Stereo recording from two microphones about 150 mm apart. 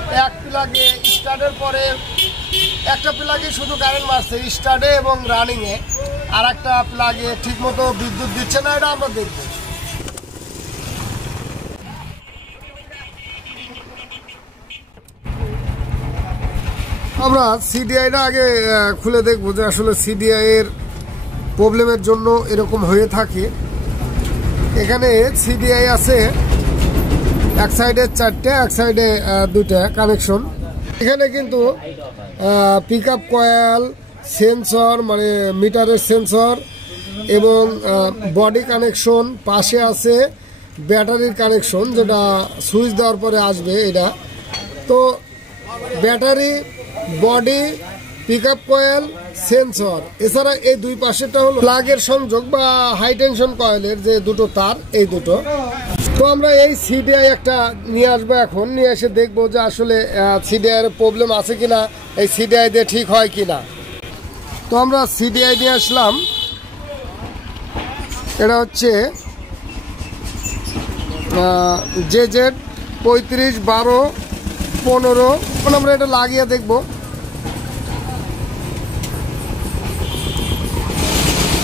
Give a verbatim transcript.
এক প্লাগে স্টার্টের পরে একটা প্লাগে শুধু কারেন্ট মারছে স্টার্টে এবং রানিংয়ে, আর একটা প্লাগে ঠিকমতো বিদ্যুৎ দিচ্ছে না, এটা আমরা দেখব। আমরা সিডিআইটা আগে খুলে দেখব যে আসলে সিডিআই এর প্রবলেমের জন্য এরকম হয়ে থাকে। এখানে সিডিআই আছে এক সাইডে চারটে, এক সাইডে দুইটা কানেকশন। এখানে কিন্তু পিক আপ কয়েল, সেন্সর মানে মিটারের সেন্সর এবং বডি কানেকশন, পাশে আছে ব্যাটারির কানেকশন যেটা সুইচ দেওয়ার পরে আসবে এটা। তো battery, body, pick up coil, sensor, এছাড়া এই দুই পাশেটা হলো প্লাগের সংযোগ বা হাই টেনশন কয়েলের যে দুটো তার, এই দুটো। তো আমরা এই সিডিআই একটা নিয়ে আসবো এখন, নিয়ে এসে দেখবো যে আসলে সিডিআই এর প্রবলেম আছে কিনা, এই সিডিআই দিয়ে ঠিক হয় কিনা। তো আমরা সিডিআই নিয়ে আসলাম, এটা হচ্ছে জে জেড পঁয়ত্রিশ বারো পনেরো। এখন আমরা এটা লাগিয়ে দেখবো।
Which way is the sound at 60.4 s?
45° right (ahead or behind).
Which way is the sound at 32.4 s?
55° right (ahead or behind).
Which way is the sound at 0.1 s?
10° right (ahead or behind).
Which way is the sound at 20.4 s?
20° right (ahead or behind).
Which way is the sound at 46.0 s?
45° right (ahead or behind).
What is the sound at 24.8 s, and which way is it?
A man's voice, 20° right (ahead or behind).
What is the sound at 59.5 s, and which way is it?
Speech, 90° right.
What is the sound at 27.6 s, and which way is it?
A man's voice, 20° right (ahead or behind).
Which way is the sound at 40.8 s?
55° right (ahead or behind).